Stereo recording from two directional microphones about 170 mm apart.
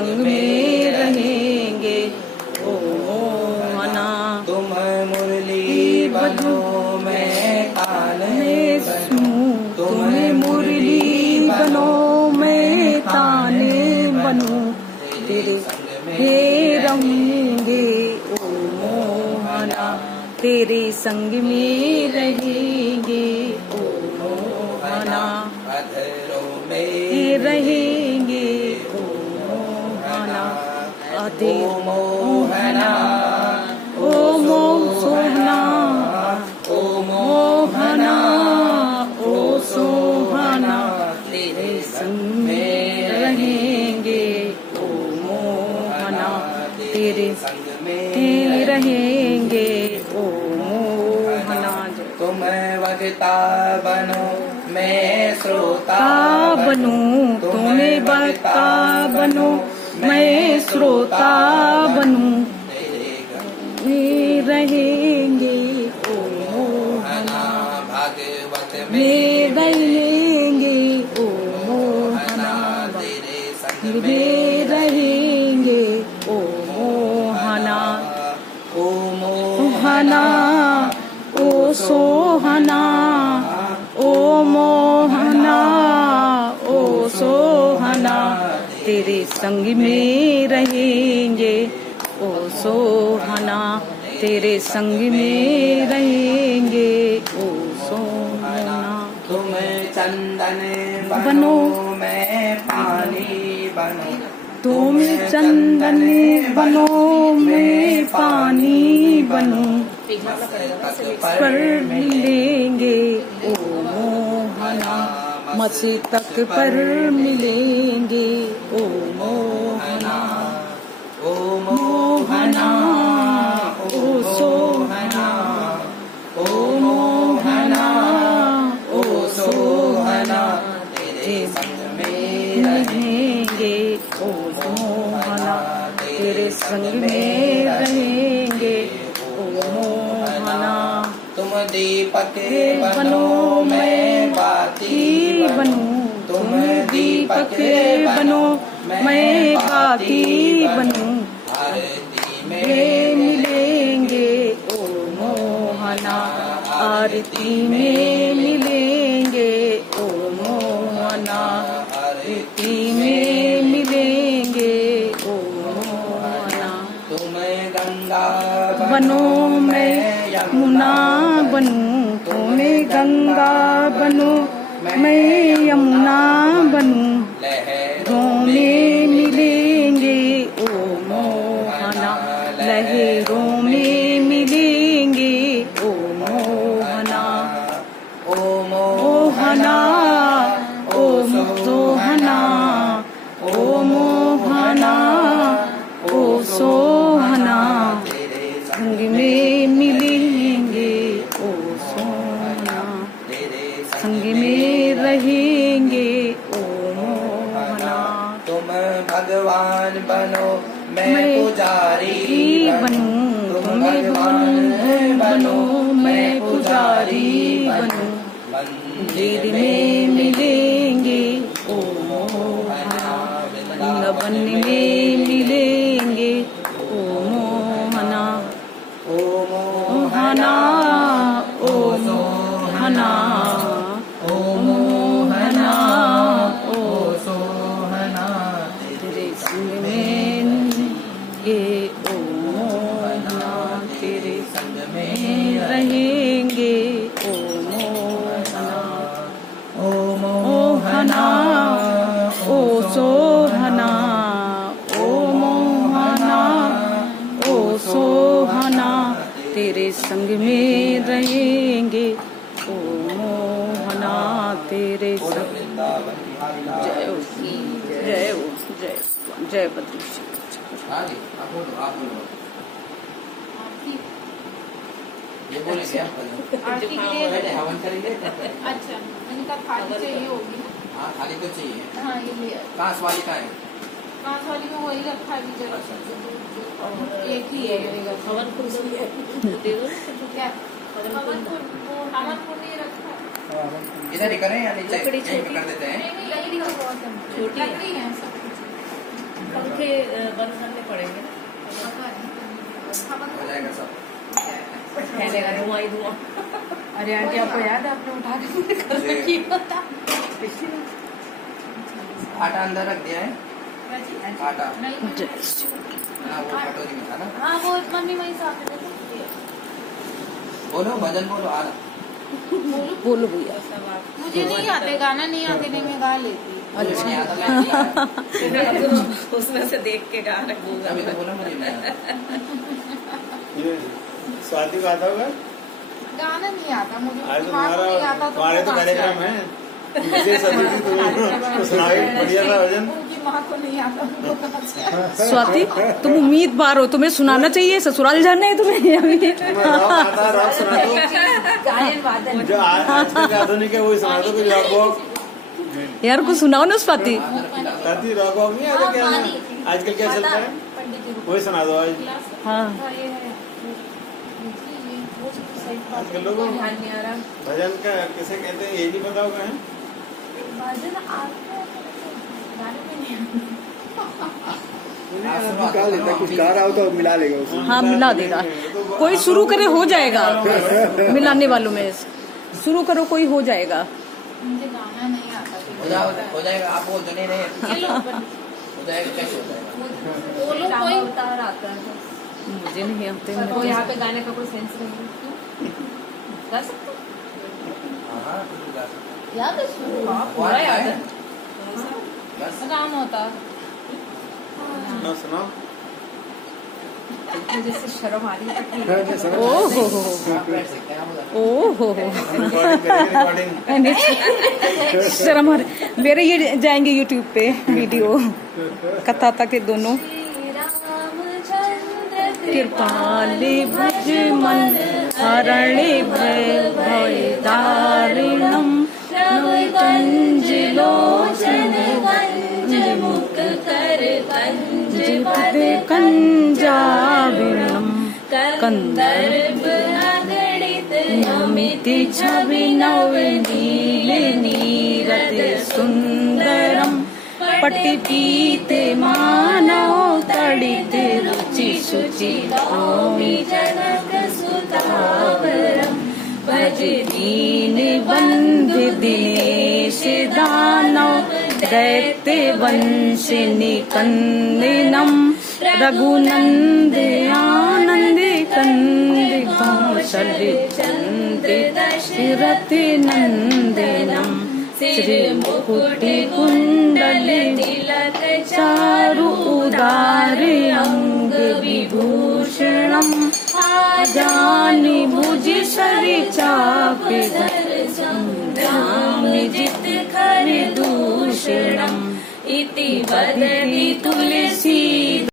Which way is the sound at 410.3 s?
70° right (ahead or behind).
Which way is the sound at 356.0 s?
Centre (ahead or behind).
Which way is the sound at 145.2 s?
10° right (ahead or behind).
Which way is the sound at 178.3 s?
10° left (ahead or behind).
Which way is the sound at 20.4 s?
10° right (ahead or behind).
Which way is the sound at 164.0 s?
5° left (ahead or behind).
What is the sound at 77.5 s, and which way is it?
Music, 5° right (ahead or behind).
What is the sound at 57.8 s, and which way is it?
Music, centre (ahead or behind).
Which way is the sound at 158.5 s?
10° left (ahead or behind).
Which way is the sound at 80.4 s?
Centre (ahead or behind).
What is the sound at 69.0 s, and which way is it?
Music, 30° right (ahead or behind).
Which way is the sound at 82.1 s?
Centre (ahead or behind).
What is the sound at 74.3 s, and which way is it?
Music, 20° right (ahead or behind).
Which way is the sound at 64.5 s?
10° right (ahead or behind).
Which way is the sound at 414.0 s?
20° right (ahead or behind).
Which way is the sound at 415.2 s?
Centre (ahead or behind).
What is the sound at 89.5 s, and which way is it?
Mantra, 5° right (ahead or behind).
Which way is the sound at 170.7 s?
5° left (ahead or behind).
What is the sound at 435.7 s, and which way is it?
Music, centre (ahead or behind).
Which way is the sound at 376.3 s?
60° right (ahead or behind).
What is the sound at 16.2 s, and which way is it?
Music, 15° right (ahead or behind).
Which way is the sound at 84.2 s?
Centre (ahead or behind).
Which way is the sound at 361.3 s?
30° left (ahead or behind).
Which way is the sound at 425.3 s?
Centre (ahead or behind).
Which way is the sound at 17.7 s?
15° right (ahead or behind).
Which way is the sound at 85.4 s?
Centre (ahead or behind).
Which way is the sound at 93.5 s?
Centre (ahead or behind).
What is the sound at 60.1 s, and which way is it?
Music, 5° right (ahead or behind).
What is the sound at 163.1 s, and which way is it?
Music, 5° left (ahead or behind).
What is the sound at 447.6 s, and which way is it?
Speech, centre (ahead or behind).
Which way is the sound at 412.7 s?
10° left (ahead or behind).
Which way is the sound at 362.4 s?
5° left (ahead or behind).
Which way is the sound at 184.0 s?
5° left (ahead or behind).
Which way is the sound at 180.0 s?
10° left (ahead or behind).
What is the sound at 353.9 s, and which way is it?
A man's voice, 35° left (ahead or behind).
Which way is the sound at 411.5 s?
Centre (ahead or behind).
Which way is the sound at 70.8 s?
25° right (ahead or behind).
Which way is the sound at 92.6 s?
Centre (ahead or behind).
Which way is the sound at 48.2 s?
5° right (ahead or behind).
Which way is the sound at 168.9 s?
5° left (ahead or behind).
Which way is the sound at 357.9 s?
30° left (ahead or behind).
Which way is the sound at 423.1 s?
Centre (ahead or behind).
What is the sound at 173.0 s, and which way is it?
Speech, 10° left (ahead or behind).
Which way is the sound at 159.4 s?
10° left (ahead or behind).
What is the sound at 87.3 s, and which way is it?
Music, centre (ahead or behind).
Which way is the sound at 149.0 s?
5° right (ahead or behind).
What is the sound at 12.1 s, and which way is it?
Music, 20° right (ahead or behind).